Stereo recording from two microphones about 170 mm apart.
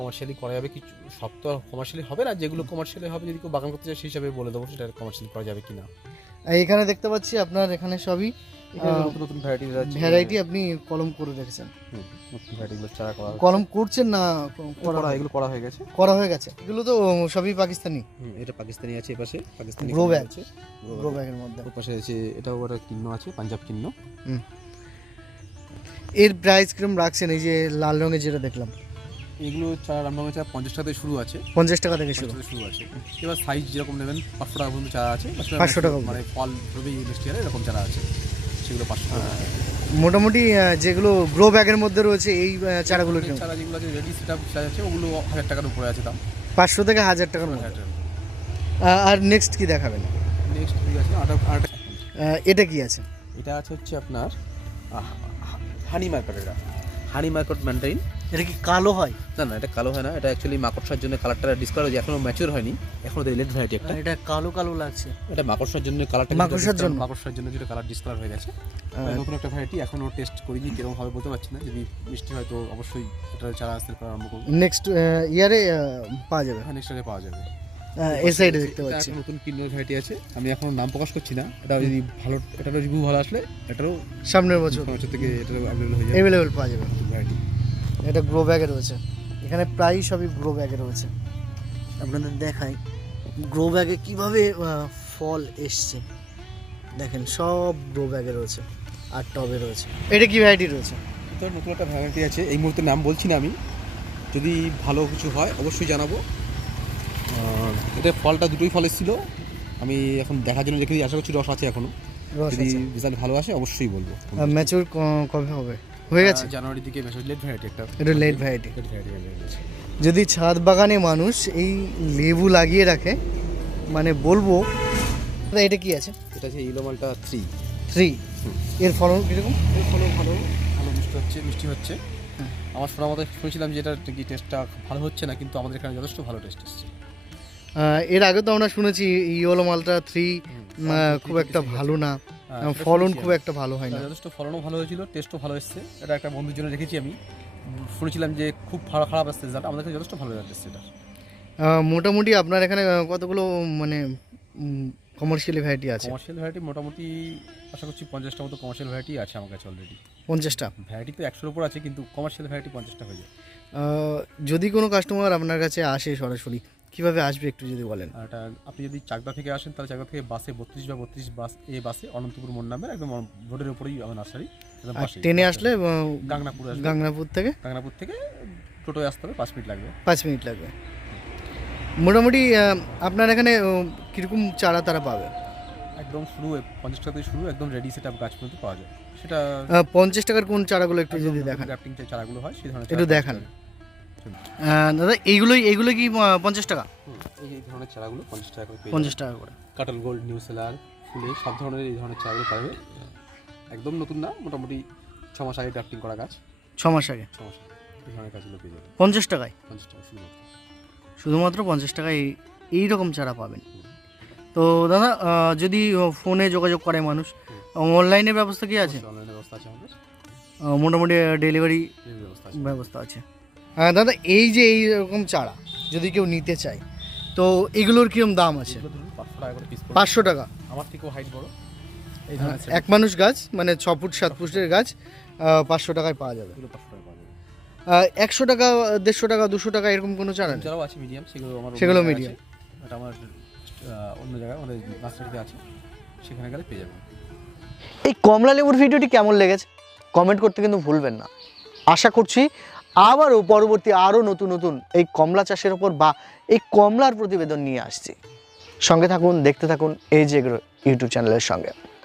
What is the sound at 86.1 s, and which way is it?
Speech, 10° left (ahead or behind).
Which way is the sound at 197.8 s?
20° right (ahead or behind).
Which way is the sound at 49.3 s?
15° right (ahead or behind).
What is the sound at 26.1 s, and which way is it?
Speech, 5° right (ahead or behind).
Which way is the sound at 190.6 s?
Centre (ahead or behind).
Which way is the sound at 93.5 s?
25° right (ahead or behind).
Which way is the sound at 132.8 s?
5° right (ahead or behind).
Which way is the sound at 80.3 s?
50° right (ahead or behind).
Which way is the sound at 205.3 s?
20° right (ahead or behind).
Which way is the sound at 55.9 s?
5° left (ahead or behind).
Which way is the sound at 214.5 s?
10° right (ahead or behind).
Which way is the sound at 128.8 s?
15° right (ahead or behind).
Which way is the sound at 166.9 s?
5° right (ahead or behind).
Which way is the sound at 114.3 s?
10° right (ahead or behind).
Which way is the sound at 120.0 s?
10° right (ahead or behind).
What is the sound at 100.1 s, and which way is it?
Speech, centre (ahead or behind).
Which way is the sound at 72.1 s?
Centre (ahead or behind).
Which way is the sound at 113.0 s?
65° right (ahead or behind).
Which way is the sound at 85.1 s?
60° right (ahead or behind).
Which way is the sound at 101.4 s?
50° right (ahead or behind).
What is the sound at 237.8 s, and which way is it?
Speech, centre (ahead or behind).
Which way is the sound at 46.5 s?
15° right (ahead or behind).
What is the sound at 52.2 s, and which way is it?
Speech, 5° right (ahead or behind).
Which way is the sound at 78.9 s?
70° right (ahead or behind).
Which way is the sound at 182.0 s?
5° right (ahead or behind).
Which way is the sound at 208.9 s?
10° right (ahead or behind).